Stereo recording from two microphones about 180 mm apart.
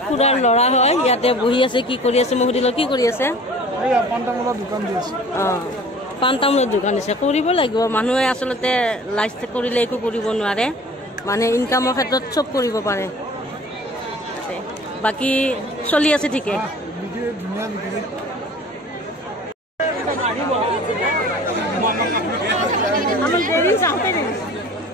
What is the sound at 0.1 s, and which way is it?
Speech, 35° left (ahead or behind).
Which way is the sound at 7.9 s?
5° left (ahead or behind).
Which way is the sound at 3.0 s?
15° left (ahead or behind).